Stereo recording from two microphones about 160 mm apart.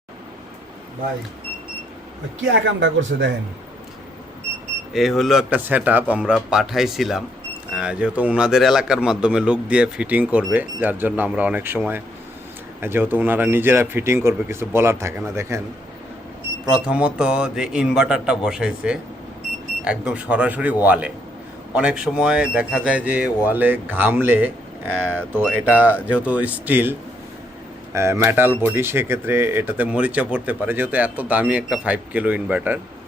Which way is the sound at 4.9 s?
Centre (ahead or behind).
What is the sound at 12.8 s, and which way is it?
A man's voice, 15° right (ahead or behind).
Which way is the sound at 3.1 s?
70° right (ahead or behind).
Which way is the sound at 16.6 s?
5° right (ahead or behind).